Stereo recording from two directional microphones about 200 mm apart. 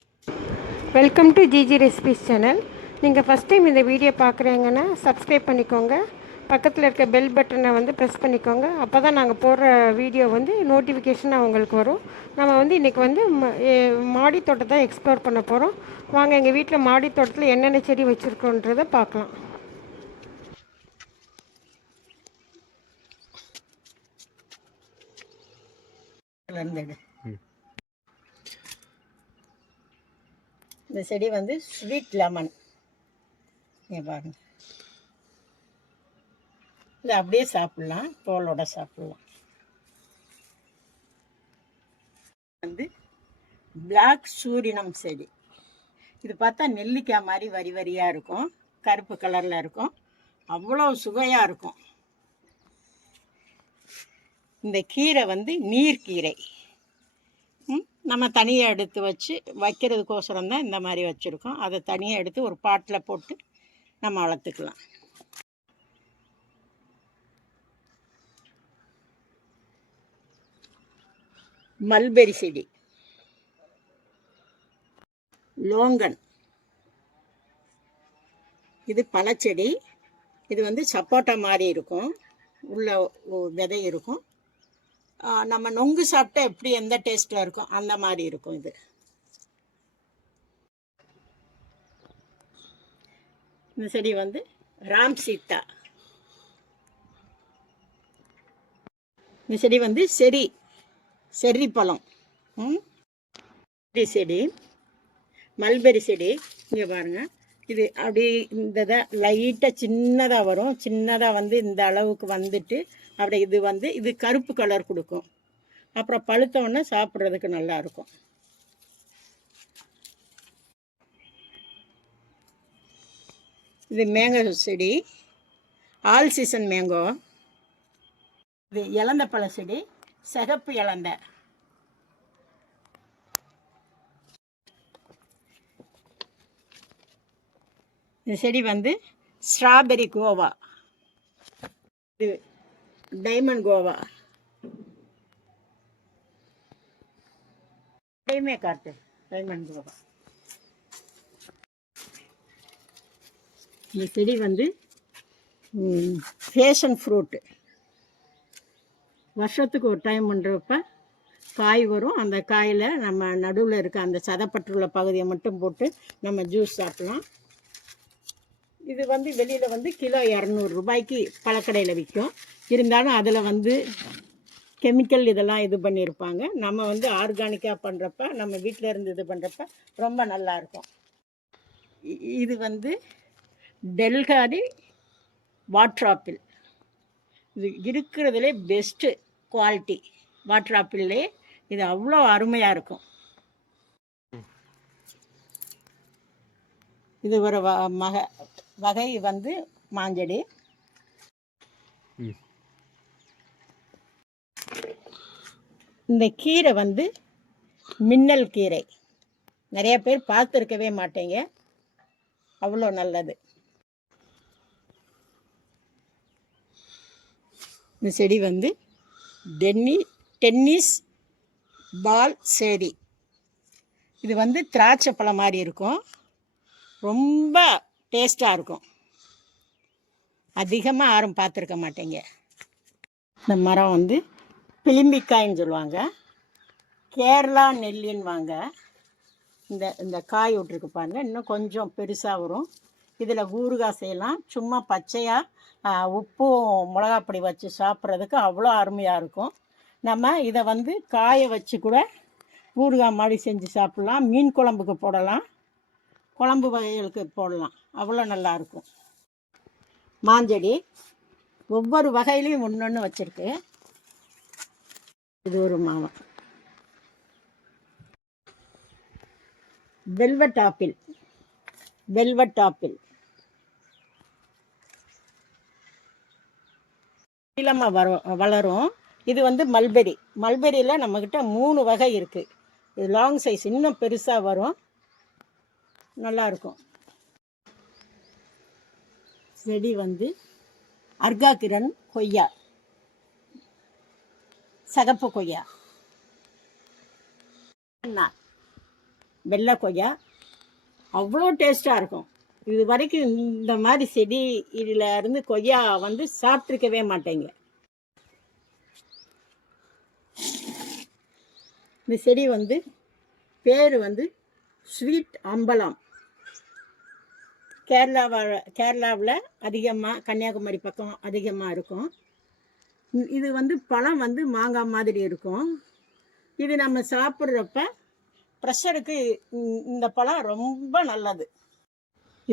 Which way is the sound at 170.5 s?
25° left (ahead or behind).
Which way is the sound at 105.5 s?
55° right (ahead or behind).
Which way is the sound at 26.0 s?
50° right (ahead or behind).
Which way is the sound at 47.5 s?
55° right (ahead or behind).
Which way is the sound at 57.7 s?
40° right (ahead or behind).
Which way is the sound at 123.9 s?
55° right (ahead or behind).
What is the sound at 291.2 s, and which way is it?
A woman's voice, 40° left (ahead or behind).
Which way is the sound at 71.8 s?
50° right (ahead or behind).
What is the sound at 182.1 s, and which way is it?
A woman's voice, 60° right (ahead or behind).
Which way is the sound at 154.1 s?
45° left (ahead or behind).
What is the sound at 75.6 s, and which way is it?
Speech, 55° right (ahead or behind).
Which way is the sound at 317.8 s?
50° left (ahead or behind).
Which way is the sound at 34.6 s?
15° right (ahead or behind).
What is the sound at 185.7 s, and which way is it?
Speech, 45° right (ahead or behind).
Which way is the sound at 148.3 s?
50° right (ahead or behind).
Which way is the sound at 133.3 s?
Centre (ahead or behind).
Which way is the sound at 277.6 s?
35° left (ahead or behind).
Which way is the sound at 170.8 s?
40° left (ahead or behind).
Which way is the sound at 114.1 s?
50° right (ahead or behind).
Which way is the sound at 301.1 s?
40° left (ahead or behind).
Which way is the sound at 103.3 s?
Centre (ahead or behind).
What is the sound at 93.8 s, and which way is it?
A woman's voice, 70° right (ahead or behind).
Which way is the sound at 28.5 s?
15° right (ahead or behind).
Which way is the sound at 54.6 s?
45° right (ahead or behind).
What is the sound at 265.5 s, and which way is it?
Speech, 40° left (ahead or behind).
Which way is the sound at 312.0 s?
50° left (ahead or behind).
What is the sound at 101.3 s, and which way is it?
Speech, 45° right (ahead or behind).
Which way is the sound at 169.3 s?
40° left (ahead or behind).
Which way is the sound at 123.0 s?
5° right (ahead or behind).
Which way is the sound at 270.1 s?
40° left (ahead or behind).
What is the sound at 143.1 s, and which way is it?
Speech, 55° right (ahead or behind).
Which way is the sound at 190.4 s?
55° right (ahead or behind).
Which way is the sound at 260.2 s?
30° left (ahead or behind).